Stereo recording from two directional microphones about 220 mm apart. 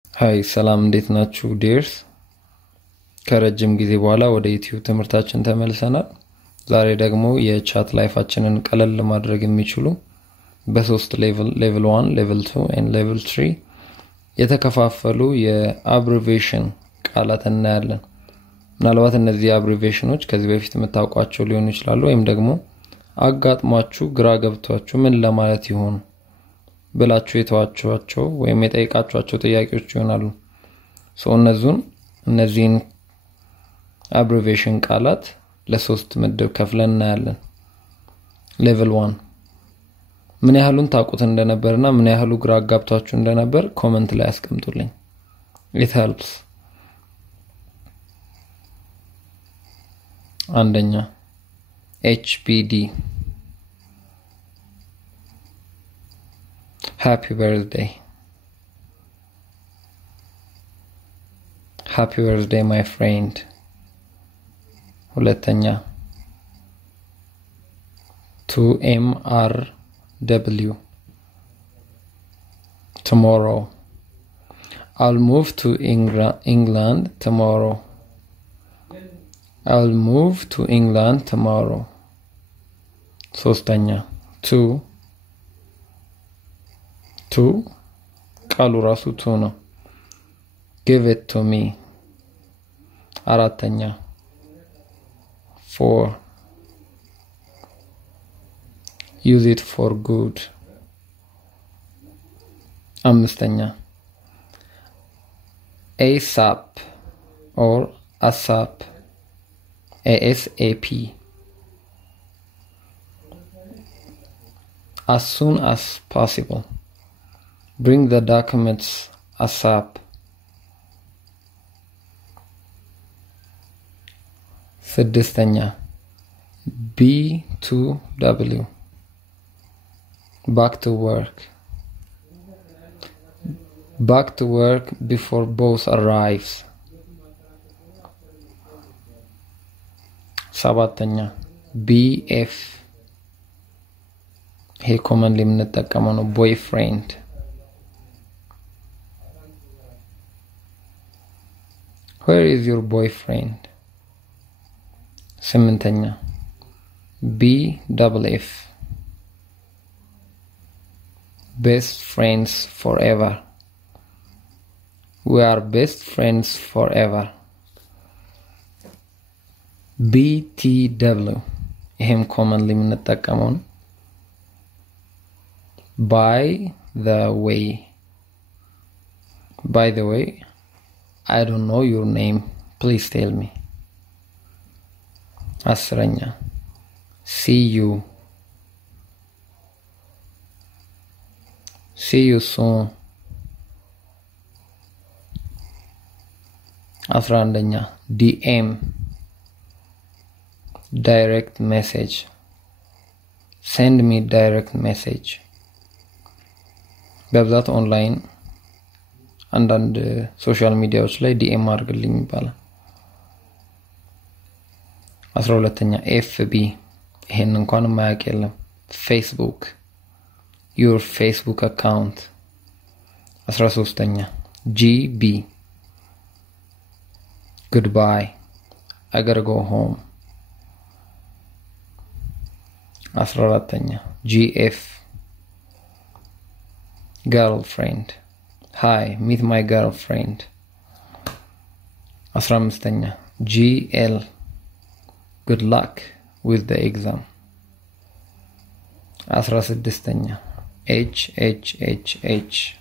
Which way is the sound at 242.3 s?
30° left (ahead or behind).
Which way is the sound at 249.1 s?
30° left (ahead or behind).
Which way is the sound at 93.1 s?
25° left (ahead or behind).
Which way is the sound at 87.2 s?
30° left (ahead or behind).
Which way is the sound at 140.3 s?
25° left (ahead or behind).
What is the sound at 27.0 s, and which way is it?
A man's voice, 25° left (ahead or behind).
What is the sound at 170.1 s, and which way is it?
Speech, 25° left (ahead or behind).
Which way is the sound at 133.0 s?
25° left (ahead or behind).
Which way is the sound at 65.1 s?
25° left (ahead or behind).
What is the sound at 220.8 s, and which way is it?
Speech, 30° left (ahead or behind).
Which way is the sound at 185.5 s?
30° left (ahead or behind).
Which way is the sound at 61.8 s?
25° left (ahead or behind).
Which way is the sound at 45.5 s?
25° left (ahead or behind).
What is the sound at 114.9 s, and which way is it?
Speech, 25° left (ahead or behind).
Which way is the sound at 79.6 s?
25° left (ahead or behind).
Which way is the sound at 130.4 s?
25° left (ahead or behind).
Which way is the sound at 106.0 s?
30° left (ahead or behind).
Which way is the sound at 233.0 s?
30° left (ahead or behind).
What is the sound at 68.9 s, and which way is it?
Speech, 25° left (ahead or behind).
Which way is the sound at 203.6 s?
30° left (ahead or behind).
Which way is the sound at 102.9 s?
30° left (ahead or behind).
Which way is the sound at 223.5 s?
30° left (ahead or behind).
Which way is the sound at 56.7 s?
25° left (ahead or behind).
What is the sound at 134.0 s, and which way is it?
Speech, 25° left (ahead or behind).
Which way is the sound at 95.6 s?
25° left (ahead or behind).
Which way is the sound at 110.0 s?
25° left (ahead or behind).